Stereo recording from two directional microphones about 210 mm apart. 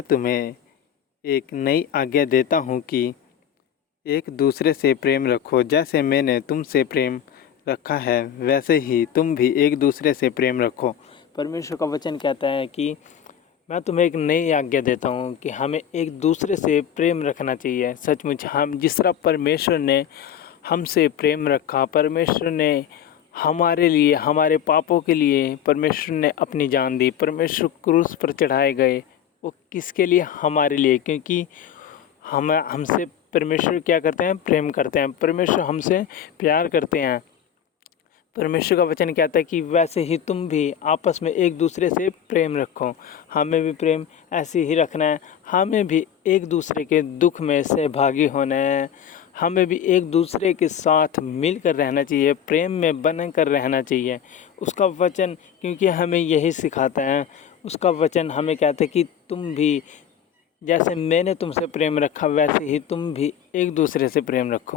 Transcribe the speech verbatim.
तुम्हें एक नई आज्ञा देता हूँ कि एक दूसरे से प्रेम रखो। जैसे मैंने तुमसे प्रेम रखा है वैसे ही तुम भी एक दूसरे से प्रेम रखो। परमेश्वर का वचन कहता है कि मैं तुम्हें एक नई आज्ञा देता हूँ कि हमें एक दूसरे से प्रेम रखना चाहिए। सचमुच हम जिस तरह परमेश्वर ने हमसे प्रेम रखा, परमेश्वर ने हमारे लिए, हमारे पापों के लिए परमेश्वर ने अपनी जान दी। परमेश्वर क्रूस पर चढ़ाए गए, वो किसके लिए? हमारे लिए, क्योंकि हम हमसे परमेश्वर क्या करते हैं? प्रेम करते हैं। परमेश्वर हमसे प्यार करते हैं। परमेश्वर का वचन कहता है कि वैसे ही तुम भी आपस में एक दूसरे से प्रेम रखो। हमें भी प्रेम ऐसे ही रखना है। हमें भी एक दूसरे के दुख में सहभागी होना है। हमें भी एक दूसरे के साथ मिलकर रहना चाहिए, प्रेम में बनकर रहना चाहिए। उसका वचन क्योंकि हमें यही सिखाता है। उसका वचन हमें कहता है कि तुम भी जैसे मैंने तुमसे प्रेम रखा वैसे ही तुम भी एक दूसरे से प्रेम रखो।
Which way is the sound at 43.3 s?
40° left (ahead or behind).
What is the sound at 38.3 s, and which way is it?
Speech, 45° left (ahead or behind).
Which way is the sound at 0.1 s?
45° left (ahead or behind).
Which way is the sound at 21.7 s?
45° left (ahead or behind).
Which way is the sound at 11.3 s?
15° left (ahead or behind).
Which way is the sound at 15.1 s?
30° left (ahead or behind).